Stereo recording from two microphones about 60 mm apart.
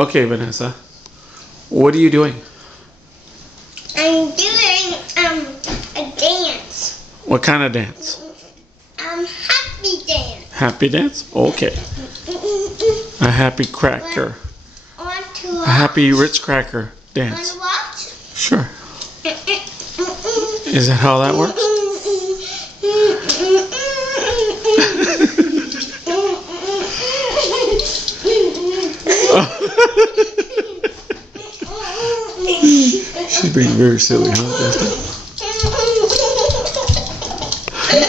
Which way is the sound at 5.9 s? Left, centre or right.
Centre.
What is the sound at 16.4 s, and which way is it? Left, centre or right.
Speech, centre.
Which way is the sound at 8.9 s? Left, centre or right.
Centre.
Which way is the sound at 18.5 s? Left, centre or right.
Right.